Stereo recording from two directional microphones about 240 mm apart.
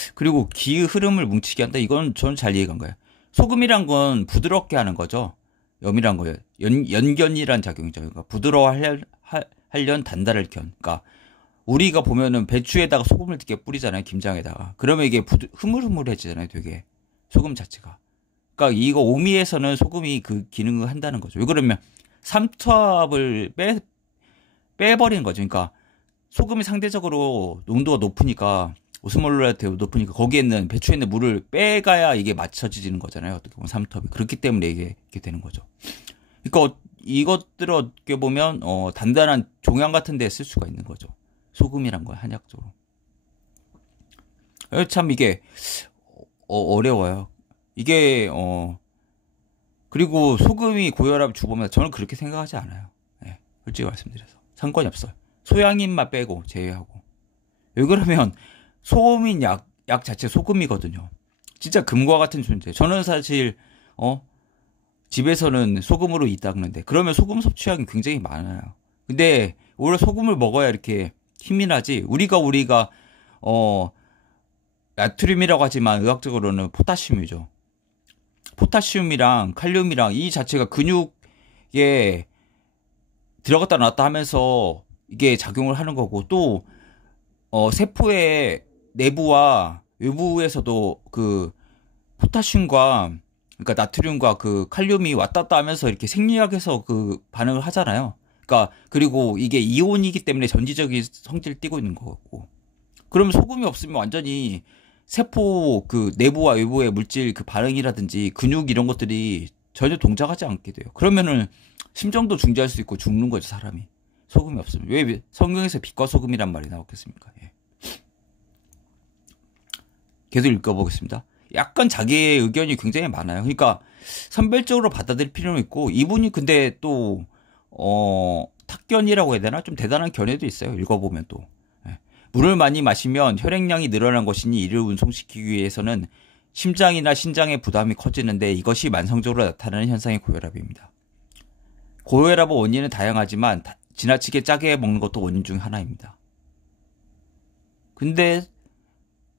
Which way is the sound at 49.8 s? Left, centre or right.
Left.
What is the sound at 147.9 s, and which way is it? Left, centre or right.
Speech, left.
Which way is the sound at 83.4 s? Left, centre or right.
Left.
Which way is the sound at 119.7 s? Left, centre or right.
Left.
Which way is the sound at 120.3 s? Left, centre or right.
Left.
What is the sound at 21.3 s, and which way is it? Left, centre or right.
Speech, left.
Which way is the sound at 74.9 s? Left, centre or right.
Left.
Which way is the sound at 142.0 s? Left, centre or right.
Left.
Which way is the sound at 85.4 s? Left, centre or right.
Left.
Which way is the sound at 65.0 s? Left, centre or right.
Left.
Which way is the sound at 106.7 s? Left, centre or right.
Left.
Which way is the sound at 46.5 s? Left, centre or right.
Left.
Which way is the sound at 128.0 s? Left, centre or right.
Left.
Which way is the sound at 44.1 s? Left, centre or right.
Left.